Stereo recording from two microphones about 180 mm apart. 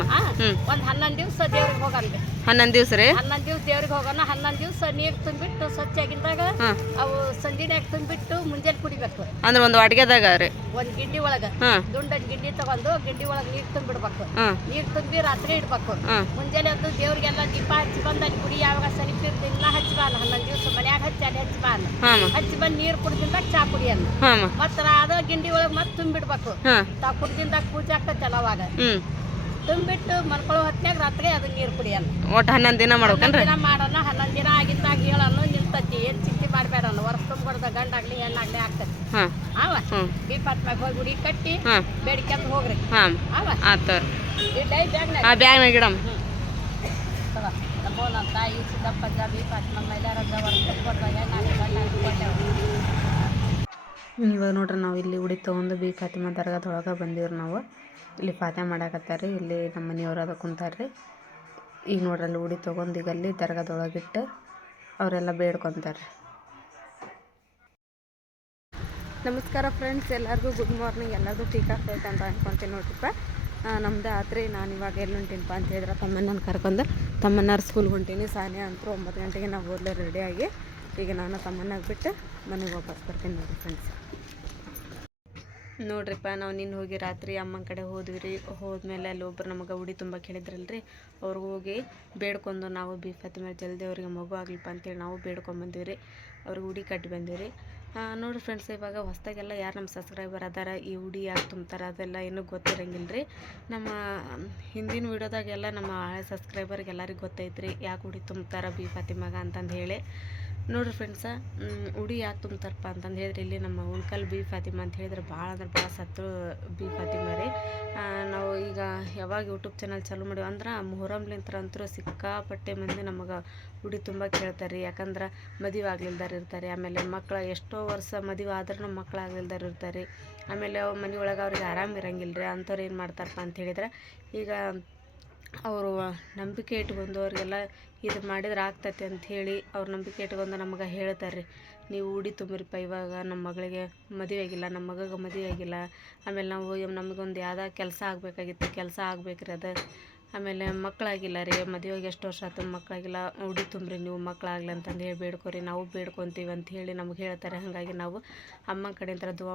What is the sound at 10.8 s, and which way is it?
Speech, 25° right (ahead or behind).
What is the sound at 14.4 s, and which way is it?
A man's voice, 10° right (ahead or behind).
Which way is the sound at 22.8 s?
25° right (ahead or behind).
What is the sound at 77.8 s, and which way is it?
Speech, 15° right (ahead or behind).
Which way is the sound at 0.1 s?
25° right (ahead or behind).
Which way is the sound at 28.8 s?
10° right (ahead or behind).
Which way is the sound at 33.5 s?
30° right (ahead or behind).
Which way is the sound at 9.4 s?
10° right (ahead or behind).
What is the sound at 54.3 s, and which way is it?
Speech, 15° left (ahead or behind).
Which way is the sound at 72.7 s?
10° right (ahead or behind).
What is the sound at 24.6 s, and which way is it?
Speech, 25° right (ahead or behind).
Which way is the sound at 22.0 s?
10° right (ahead or behind).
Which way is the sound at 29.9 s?
25° right (ahead or behind).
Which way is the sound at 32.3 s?
10° right (ahead or behind).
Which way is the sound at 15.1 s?
25° right (ahead or behind).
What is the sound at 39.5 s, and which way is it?
Speech, 25° right (ahead or behind).